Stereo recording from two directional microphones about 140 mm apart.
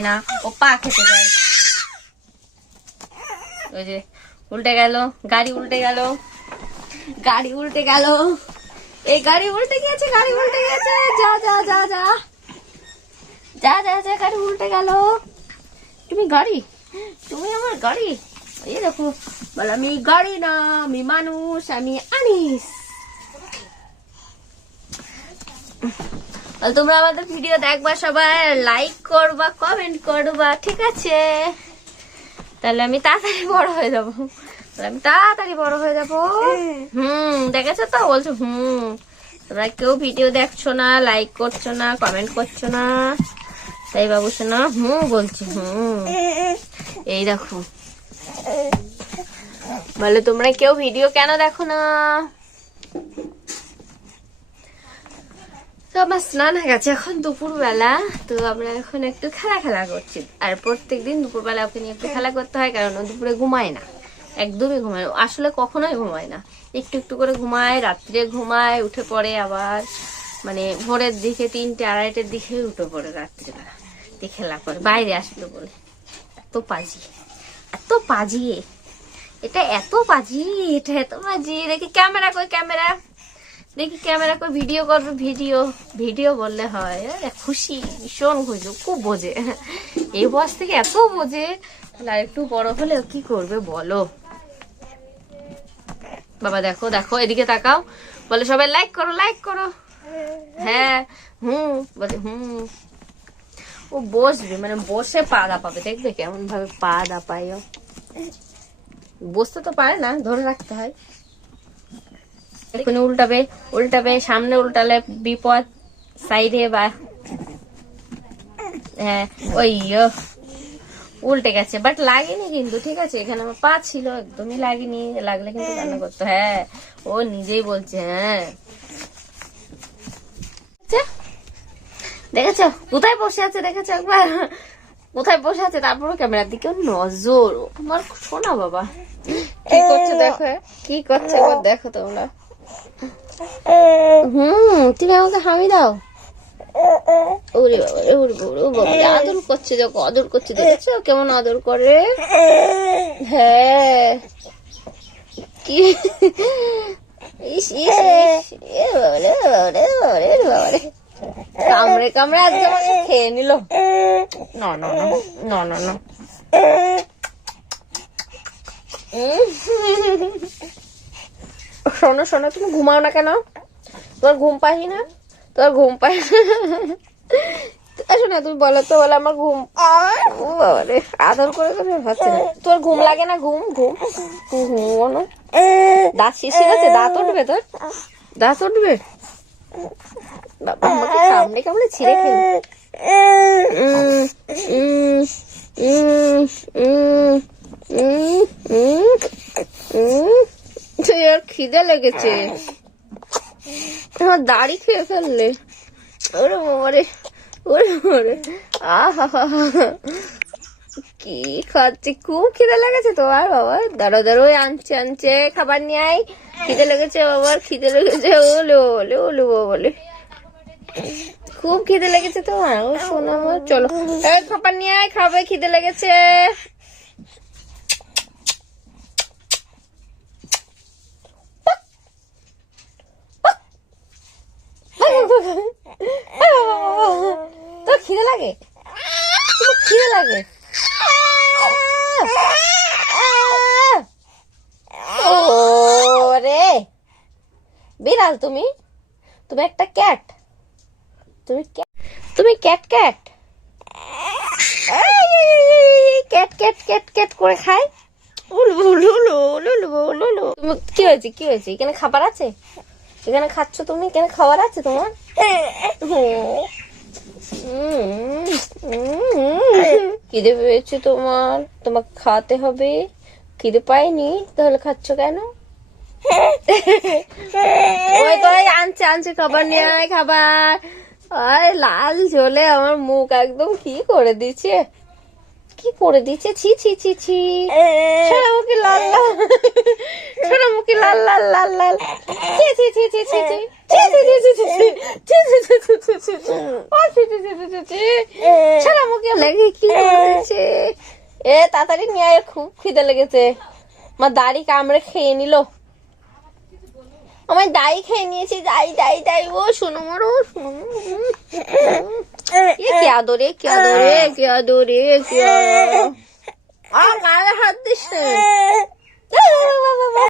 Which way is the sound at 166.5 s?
45° left (ahead or behind).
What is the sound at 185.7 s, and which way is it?
Speech, 5° left (ahead or behind).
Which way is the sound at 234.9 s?
15° left (ahead or behind).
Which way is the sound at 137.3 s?
25° left (ahead or behind).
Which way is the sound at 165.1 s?
25° left (ahead or behind).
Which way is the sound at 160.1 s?
25° left (ahead or behind).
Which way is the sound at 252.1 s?
10° left (ahead or behind).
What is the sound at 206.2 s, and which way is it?
A woman's voice, 20° left (ahead or behind).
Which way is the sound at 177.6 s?
30° left (ahead or behind).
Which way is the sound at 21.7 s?
25° left (ahead or behind).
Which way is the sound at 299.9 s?
5° right (ahead or behind).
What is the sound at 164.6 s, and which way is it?
Speech, 45° left (ahead or behind).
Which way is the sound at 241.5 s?
20° left (ahead or behind).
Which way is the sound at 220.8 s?
15° left (ahead or behind).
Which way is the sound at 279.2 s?
15° left (ahead or behind).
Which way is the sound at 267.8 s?
50° left (ahead or behind).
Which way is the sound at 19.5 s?
25° left (ahead or behind).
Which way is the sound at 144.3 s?
30° left (ahead or behind).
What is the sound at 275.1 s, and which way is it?
A woman's voice, 5° left (ahead or behind).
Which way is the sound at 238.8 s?
5° left (ahead or behind).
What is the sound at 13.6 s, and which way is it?
Speech, 10° left (ahead or behind).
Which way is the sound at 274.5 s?
5° left (ahead or behind).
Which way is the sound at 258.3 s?
10° left (ahead or behind).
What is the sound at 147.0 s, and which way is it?
Speech, 30° left (ahead or behind).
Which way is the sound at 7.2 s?
10° left (ahead or behind).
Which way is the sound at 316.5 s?
Centre (ahead or behind).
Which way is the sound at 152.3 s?
45° left (ahead or behind).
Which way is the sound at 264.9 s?
5° left (ahead or behind).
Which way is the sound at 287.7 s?
5° right (ahead or behind).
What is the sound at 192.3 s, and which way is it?
Speech, centre (ahead or behind).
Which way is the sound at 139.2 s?
25° left (ahead or behind).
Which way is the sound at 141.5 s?
30° left (ahead or behind).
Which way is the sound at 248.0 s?
20° left (ahead or behind).